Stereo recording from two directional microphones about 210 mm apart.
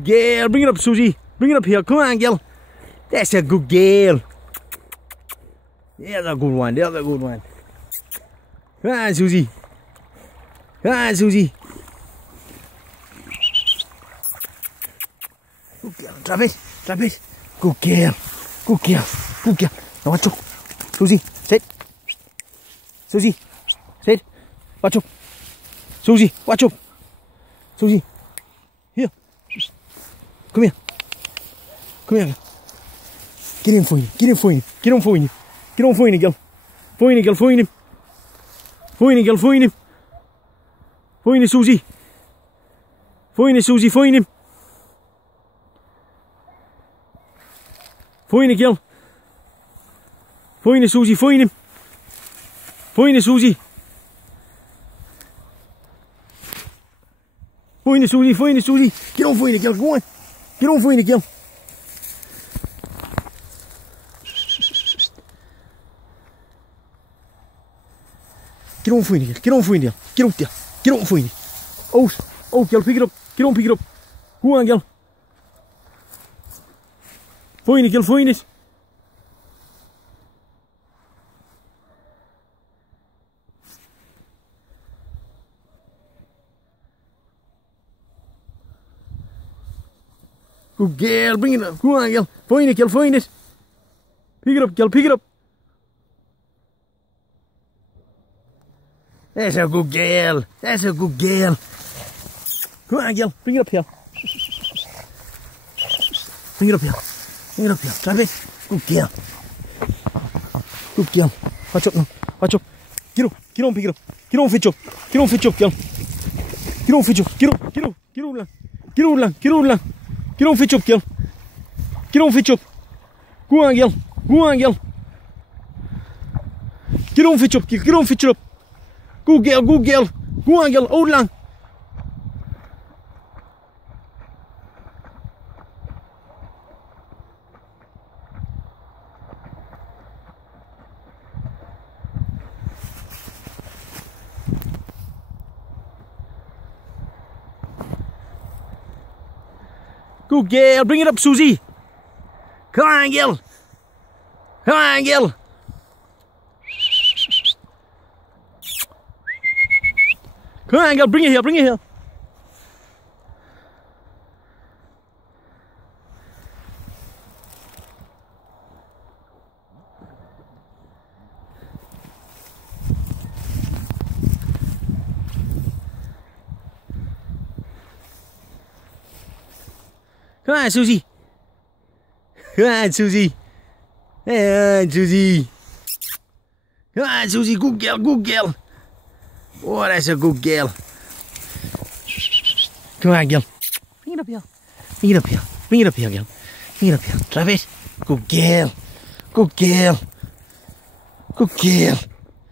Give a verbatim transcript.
Girl, bring it up, Susie. Bring it up here. Come on, girl. That's a good girl. There's a good one. There's a good one. Come on, Susie. Come on, Susie. Good girl. Drop it. Drop it. Good girl. Good girl. Good girl. Now watch out. Susie, sit. Susie, sit. Watch out. Susie, watch out. Susie, here. Come here. Come here. Get in for you. Get in for you. Get on for you. Get on for you, girl. For you, girl. For you. For you, girl. For you. For you, Susie. For you, Susie. For you. For you, girl. For you, Susie. For you. For you, Susie. For you, Susie. For you, Susie. Get on for you, girl. Go on. Get on for you, girl. Get on for you, girl. Get on for you, girl. Get out there. Get on for you. Out. Out, girl. Pick it up. Get on, pick it up. Go on, girl. Find it, girl. Find it. Good girl. Bring it up. Go on, girl. Find it, girl. Find it. Pick it up, girl. Pick it up. That's a good girl. That's a good girl. Come on, girl. Bring it up here. Bring it up here. Bring it up here. Drop it. Good girl. Good girl. Watch up now. Watch up. Get up. Get on, pick it up. Get on, fetch up. Get on, fetch up, girl. Get on, fetch up. Get up. Get up. Get on, get on, get on. Get on, fetch up, girl. Get on, fetch up. Go on, girl. Go on, girl. Get on, fetch up. Get on, fetch up. Good girl, good girl. Go on, girl. Out long. Good girl. Bring it up, Susie. Come on, girl. Come on, girl. Come on, girl, bring it here, bring it here. Come on, Susie. Come on, Susie. Come on, Susie. Come on, Susie. Good girl, good girl. Oh, that's a good girl. Come on, girl. Bring it up here. Bring it up here. Bring it up here, girl. Bring it up here. Drop it. Good girl. Good girl. Good girl.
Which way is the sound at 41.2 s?
5° left (ahead or behind).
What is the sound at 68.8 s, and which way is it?
A man's voice, centre (ahead or behind).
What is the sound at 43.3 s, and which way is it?
A man's voice, centre (ahead or behind).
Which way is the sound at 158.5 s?
Centre (ahead or behind).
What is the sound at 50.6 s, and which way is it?
Speech, 5° left (ahead or behind).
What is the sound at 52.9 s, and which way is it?
Speech, 5° left (ahead or behind).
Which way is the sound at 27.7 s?
15° left (ahead or behind).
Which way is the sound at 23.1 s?
10° left (ahead or behind).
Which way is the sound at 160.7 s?
Centre (ahead or behind).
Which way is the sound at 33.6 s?
20° left (ahead or behind).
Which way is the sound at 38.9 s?
Centre (ahead or behind).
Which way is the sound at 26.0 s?
5° left (ahead or behind).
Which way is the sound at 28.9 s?
Centre (ahead or behind).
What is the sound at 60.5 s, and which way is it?
Speech, 15° left (ahead or behind).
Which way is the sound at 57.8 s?
10° left (ahead or behind).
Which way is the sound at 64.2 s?
15° left (ahead or behind).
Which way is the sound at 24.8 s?
10° left (ahead or behind).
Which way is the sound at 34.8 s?
10° left (ahead or behind).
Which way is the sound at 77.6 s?
15° left (ahead or behind).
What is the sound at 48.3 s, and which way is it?
Speech, centre (ahead or behind).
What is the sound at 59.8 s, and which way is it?
Speech, centre (ahead or behind).